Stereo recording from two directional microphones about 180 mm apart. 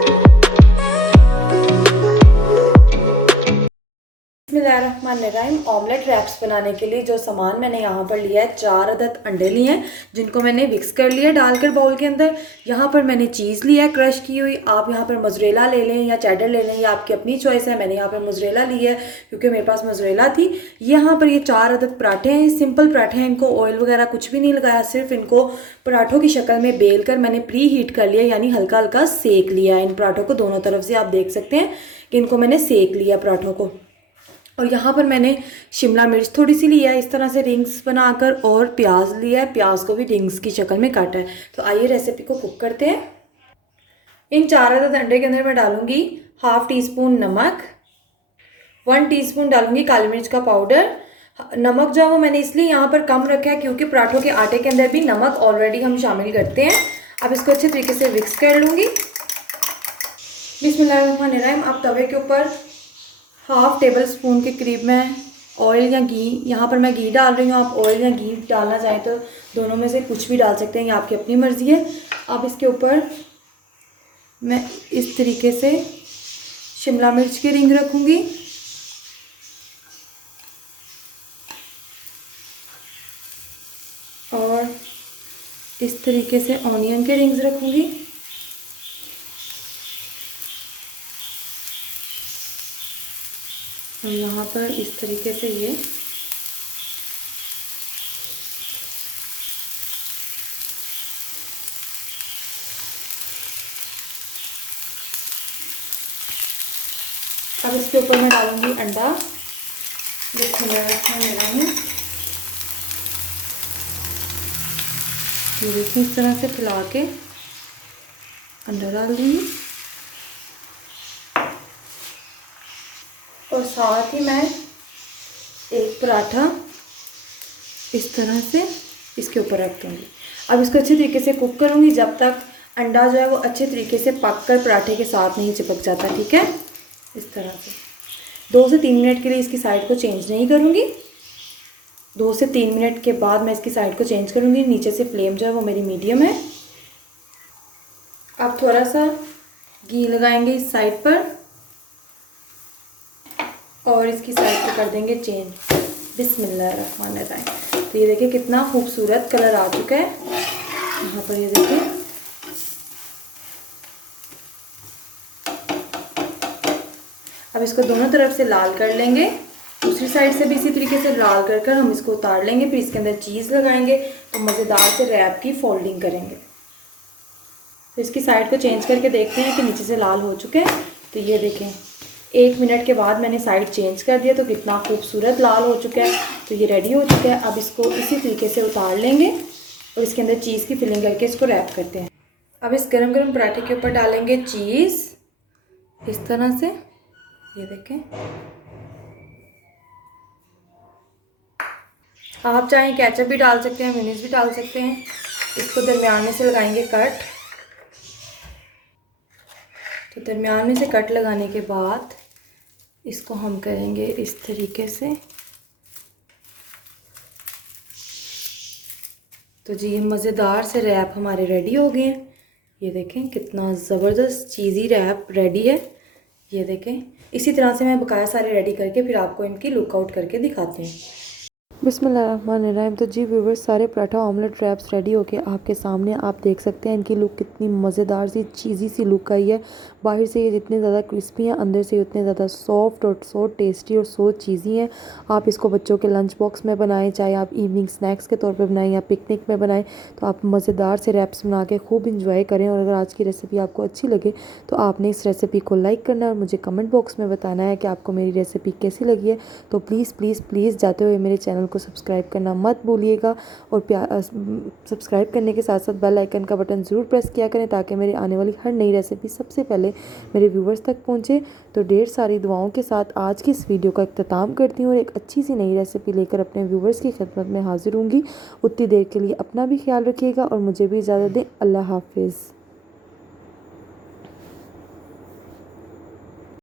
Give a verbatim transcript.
बिस्मिल्लाहिर्रहमानिर्रहीम। Omelette raps बनाने के लिए जो सामान मैंने यहाँ पर लिया है, चार अदद अंडे लिए हैं जिनको मैंने मिक्स कर लिया डालकर बाउल के अंदर। यहाँ पर मैंने चीज़ लिया है क्रश की हुई, आप यहाँ पर मोज़रेला ले लें या चेडर ले लें, या आपकी अपनी चॉइस है। मैंने यहाँ पर मोज़रेला लिया है क्योंकि मेरे पास मोज़रेला थी। यहाँ पर ये चार अदद पराठे हैं, सिंपल पराठे हैं, इनको ऑयल वगैरह कुछ भी नहीं लगाया, सिर्फ इनको पराठों की शक्ल में बेल कर मैंने प्री हीट कर लिया, यानी हल्का हल्का सेक लिया इन पराठों को। दोनों तरफ से आप देख सकते हैं कि इनको मैंने सेक लिया पराठों को। और यहाँ पर मैंने शिमला मिर्च थोड़ी सी लिया है इस तरह से रिंग्स बनाकर, और प्याज लिया है, प्याज को भी रिंग्स की शक्ल में काटा है। तो आइए रेसिपी को कुक करते हैं। इन चार अदद अंडे के अंदर मैं डालूंगी हाफ टी स्पून नमक, वन टीस्पून डालूंगी काली मिर्च का पाउडर। नमक जो है वो मैंने इसलिए यहाँ पर कम रखा है क्योंकि पराठों के आटे के अंदर भी नमक ऑलरेडी हम शामिल करते हैं। अब इसको अच्छे तरीके से मिक्स कर लूँगी। बिस्मिल्लाहिर्रहमानिर्रहीम। अब तवे के ऊपर हाफ़ टेबल स्पून के करीब मैं ऑयल या घी, यहाँ पर मैं घी डाल रही हूँ, आप ऑयल या घी डालना चाहें तो दोनों में से कुछ भी डाल सकते हैं, ये आपकी अपनी मर्ज़ी है। अब इसके ऊपर मैं इस तरीके से शिमला मिर्च की रिंग रखूँगी। और इस तरीके से ऑनियन के रिंग्स रखूँगी। और यहाँ पर इस तरीके से ये अब इसके ऊपर मैं डालूंगी अंडा। देखिए इस तरह से फैला के अंडा डाल दूँगी। और साथ ही मैं एक पराठा इस तरह से इसके ऊपर रख दूँगी। अब इसको अच्छे तरीके से कुक करूँगी जब तक अंडा जो है वो अच्छे तरीके से पक कर पराठे के साथ नहीं चिपक जाता। ठीक है, इस तरह से दो से तीन मिनट के लिए इसकी साइड को चेंज नहीं करूँगी। दो से तीन मिनट के बाद मैं इसकी साइड को चेंज करूँगी। नीचे से फ्लेम जो है वो मेरी मीडियम है। अब थोड़ा सा घी लगाएंगे इस साइड पर और इसकी साइड पे कर देंगे चेंज। बिस्मिल्लाहिर्रहमानिर्रहीम। तो ये देखिए कितना खूबसूरत कलर आ चुका है। यहाँ पर ये देखिए अब इसको दोनों तरफ से लाल कर लेंगे। दूसरी साइड से भी इसी तरीके से लाल कर कर हम इसको उतार लेंगे। फिर इसके अंदर चीज़ लगाएंगे तो मज़ेदार से रैप की फोल्डिंग करेंगे। तो इसकी साइड को चेंज करके देखते हैं कि नीचे से लाल हो चुके हैं। तो ये देखें एक मिनट के बाद मैंने साइड चेंज कर दिया तो कितना खूबसूरत लाल हो चुका है। तो ये रेडी हो चुका है। अब इसको इसी तरीके से उतार लेंगे और इसके अंदर चीज़ की फिलिंग करके इसको रैप करते हैं। अब इस गरम गरम पराठे के ऊपर डालेंगे चीज़ इस तरह से, ये देखें। आप चाहें केचप भी डाल सकते हैं, मेयोनीज भी डाल सकते हैं। इसको दरमियान में से लगाएंगे कट। तो दरमियान में से कट लगाने के बाद इसको हम करेंगे इस तरीके से। तो जी ये मज़ेदार से रैप हमारे रेडी हो गए हैं। ये देखें कितना ज़बरदस्त चीज़ी रैप रेडी है। ये देखें इसी तरह से मैं बकाया सारे रेडी करके फिर आपको इनकी लुकआउट करके दिखाते हैं। बिस्मिल्लाहिर्रहमानिर्रहीम। तो जी व्यूअर्स सारे पराठा ऑमलेट रैप्स रेडी होके आपके सामने आप देख सकते हैं। इनकी लुक कितनी मज़ेदार सी चीज़ी सी लुक आई है। बाहर से ये जितने ज़्यादा क्रिस्पी हैं, अंदर से उतने ज़्यादा सॉफ्ट और सो टेस्टी और सो चीज़ी हैं। आप इसको बच्चों के लंच बॉक्स में बनाएं, चाहे आप इवनिंग स्नैक्स के तौर पर बनाएं या पिकनिक में बनाएं, तो आप मज़ेदार से रैप्स बना के खूब इंजॉय करें। और अगर आज की रेसिपी आपको अच्छी लगे तो आपने इस रेसिपी को लाइक करना है और मुझे कमेंट बॉक्स में बताना है कि आपको मेरी रेसिपी कैसी लगी है। तो प्लीज़ प्लीज़ प्लीज़ जाते हुए मेरे चैनल को सब्सक्राइब करना मत भूलिएगा और प्यार सब्सक्राइब करने के साथ साथ बेल आइकन का बटन ज़रूर प्रेस किया करें ताकि मेरी आने वाली हर नई रेसिपी सबसे पहले मेरे व्यूवर्स तक पहुंचे। तो ढेर सारी दुआओं के साथ आज की इस वीडियो का इख्तिताम करती हूँ और एक अच्छी सी नई रेसिपी लेकर अपने व्यूवर्स की खिदमत में हाजिर होंगी। उतनी देर के लिए अपना भी ख्याल रखिएगा और मुझे भी इजाज़त दें। अल्लाह हाफिज़।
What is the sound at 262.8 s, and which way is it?
A woman's voice, 25° right (ahead or behind).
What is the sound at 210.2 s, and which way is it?
A woman's voice, 55° right (ahead or behind).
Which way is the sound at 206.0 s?
60° right (ahead or behind).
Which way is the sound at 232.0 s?
25° right (ahead or behind).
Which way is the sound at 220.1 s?
60° right (ahead or behind).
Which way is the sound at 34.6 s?
50° right (ahead or behind).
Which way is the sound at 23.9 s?
55° right (ahead or behind).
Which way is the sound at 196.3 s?
55° right (ahead or behind).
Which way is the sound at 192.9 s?
55° right (ahead or behind).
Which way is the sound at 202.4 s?
60° right (ahead or behind).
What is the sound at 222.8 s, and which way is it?
A woman's voice, 45° right (ahead or behind).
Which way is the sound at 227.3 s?
50° right (ahead or behind).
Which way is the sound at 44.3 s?
45° right (ahead or behind).